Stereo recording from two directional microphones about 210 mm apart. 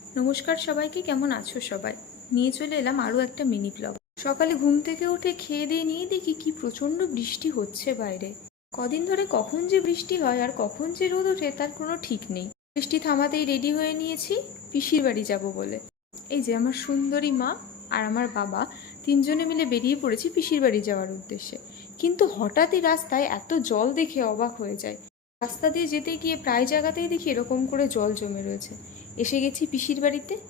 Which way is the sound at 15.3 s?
45° left (ahead or behind).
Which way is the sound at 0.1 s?
45° left (ahead or behind).